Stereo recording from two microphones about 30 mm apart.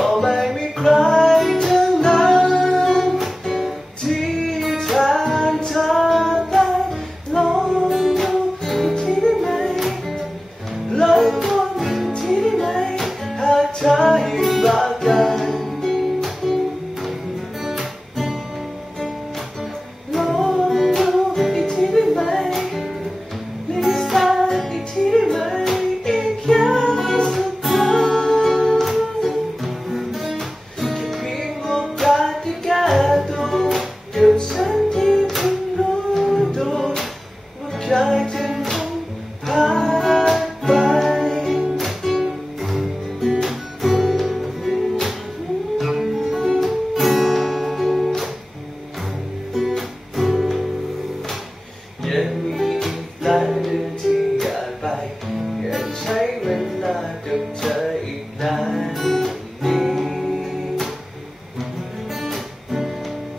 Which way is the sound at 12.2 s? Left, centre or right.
Centre.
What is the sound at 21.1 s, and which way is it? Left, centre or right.
Music, centre.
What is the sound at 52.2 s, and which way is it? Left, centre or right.
Music, centre.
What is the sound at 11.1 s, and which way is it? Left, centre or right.
Music, centre.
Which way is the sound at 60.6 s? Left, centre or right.
Centre.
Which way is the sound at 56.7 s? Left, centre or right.
Centre.